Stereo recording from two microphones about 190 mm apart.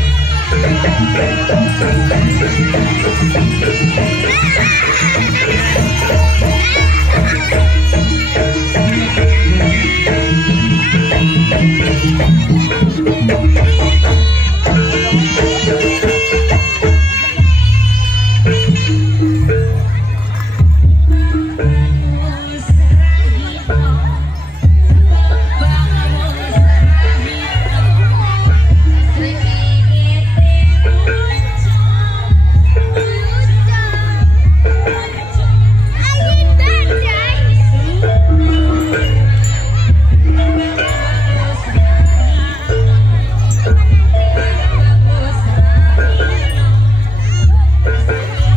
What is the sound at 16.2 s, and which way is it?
Music, 35° left (ahead or behind).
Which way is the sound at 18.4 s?
50° left (ahead or behind).